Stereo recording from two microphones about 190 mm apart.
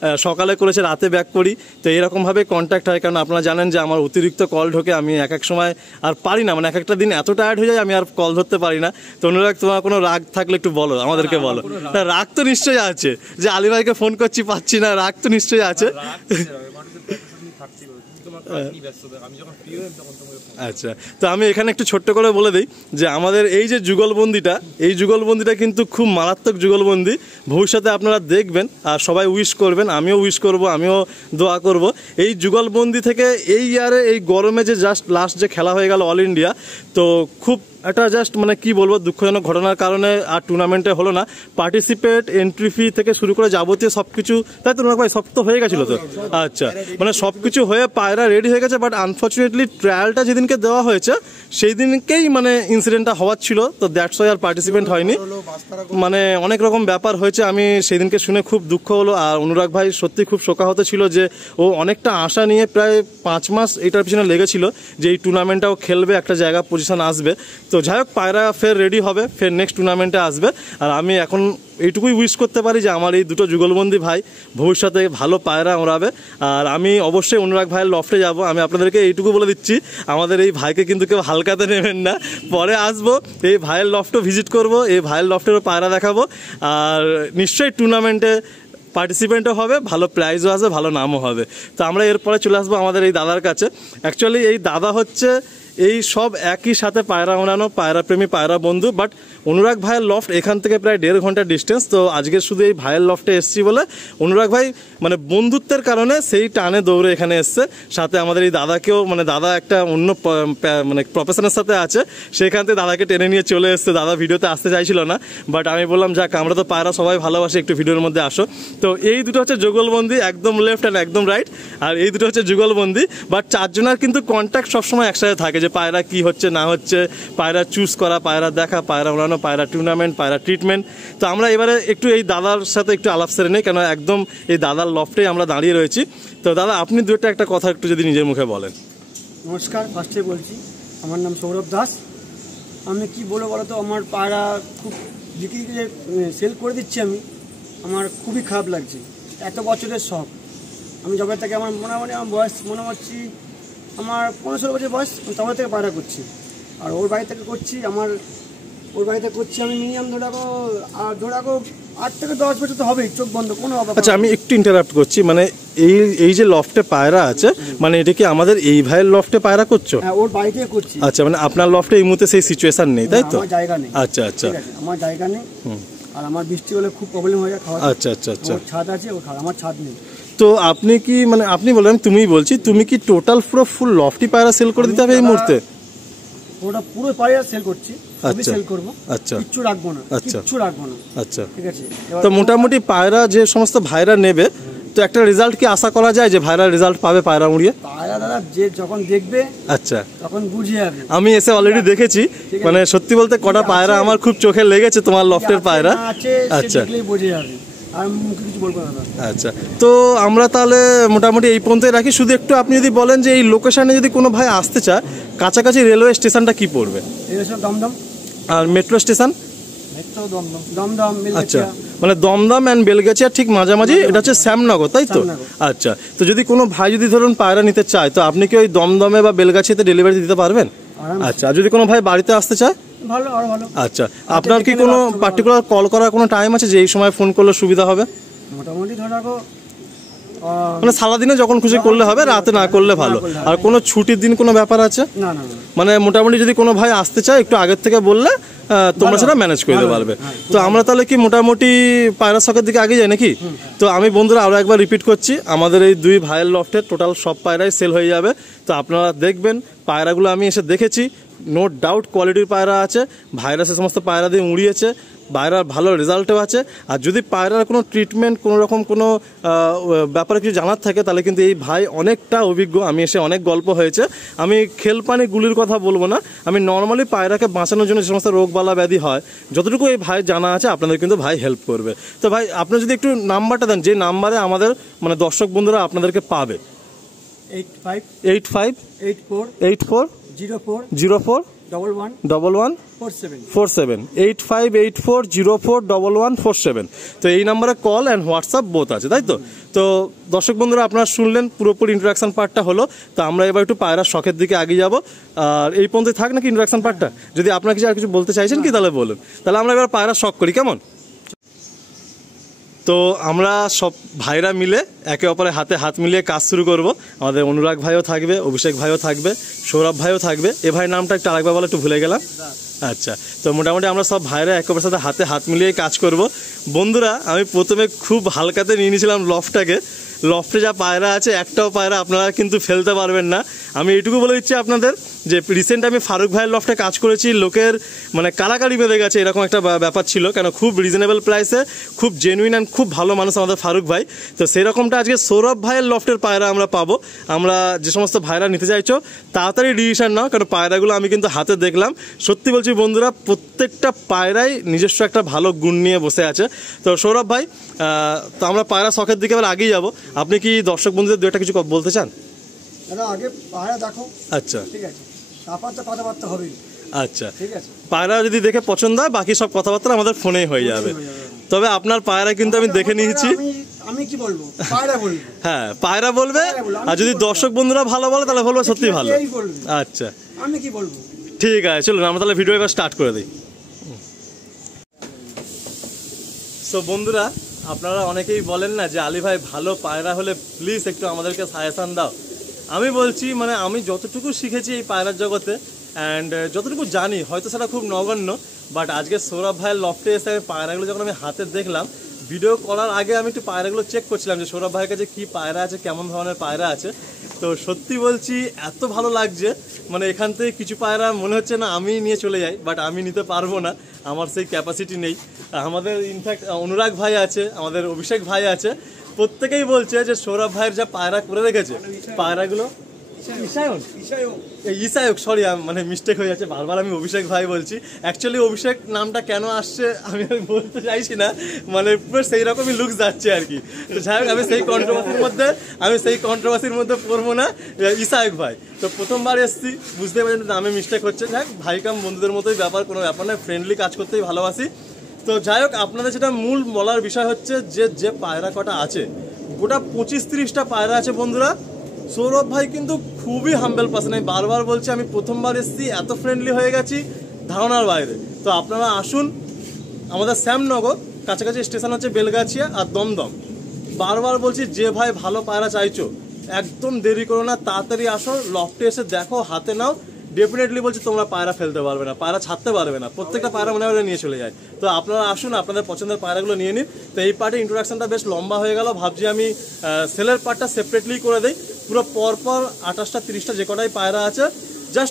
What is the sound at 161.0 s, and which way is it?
Speech, 15° right (ahead or behind).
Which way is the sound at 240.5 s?
5° right (ahead or behind).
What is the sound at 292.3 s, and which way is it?
Speech, 10° left (ahead or behind).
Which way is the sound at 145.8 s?
5° right (ahead or behind).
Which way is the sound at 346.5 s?
Centre (ahead or behind).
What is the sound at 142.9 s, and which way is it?
Speech, 5° right (ahead or behind).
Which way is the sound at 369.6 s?
Centre (ahead or behind).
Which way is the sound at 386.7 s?
Centre (ahead or behind).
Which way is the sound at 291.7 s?
5° right (ahead or behind).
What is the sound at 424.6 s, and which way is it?
Speech, 5° right (ahead or behind).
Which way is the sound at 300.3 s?
5° right (ahead or behind).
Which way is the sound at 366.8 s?
Centre (ahead or behind).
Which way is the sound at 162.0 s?
10° right (ahead or behind).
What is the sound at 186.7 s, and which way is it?
A man's voice, 5° right (ahead or behind).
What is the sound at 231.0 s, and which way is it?
Speech, 5° right (ahead or behind).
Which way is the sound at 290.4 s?
5° right (ahead or behind).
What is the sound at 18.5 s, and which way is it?
A man's voice, centre (ahead or behind).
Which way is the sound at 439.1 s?
Centre (ahead or behind).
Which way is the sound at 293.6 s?
10° left (ahead or behind).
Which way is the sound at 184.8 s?
5° right (ahead or behind).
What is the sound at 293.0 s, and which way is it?
Speech, 5° right (ahead or behind).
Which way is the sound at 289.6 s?
15° left (ahead or behind).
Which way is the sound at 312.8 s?
5° right (ahead or behind).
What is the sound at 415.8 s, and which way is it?
Speech, 10° right (ahead or behind).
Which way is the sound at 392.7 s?
Centre (ahead or behind).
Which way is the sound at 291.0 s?
15° left (ahead or behind).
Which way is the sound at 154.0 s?
5° right (ahead or behind).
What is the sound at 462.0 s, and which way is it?
A man's voice, centre (ahead or behind).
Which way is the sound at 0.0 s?
5° right (ahead or behind).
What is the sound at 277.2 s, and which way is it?
Speech, 5° right (ahead or behind).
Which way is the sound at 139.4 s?
5° right (ahead or behind).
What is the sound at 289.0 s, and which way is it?
Speech, 10° right (ahead or behind).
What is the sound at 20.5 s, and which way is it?
A man's voice, centre (ahead or behind).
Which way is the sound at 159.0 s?
25° right (ahead or behind).